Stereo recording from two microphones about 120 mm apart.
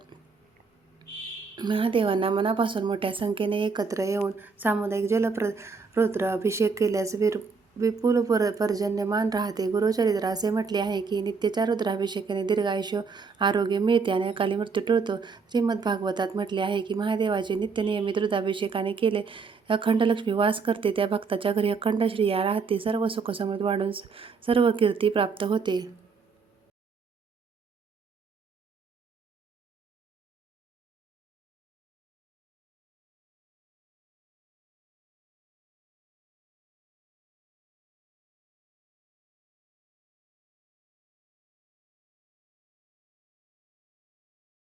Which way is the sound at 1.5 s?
40° right (ahead or behind).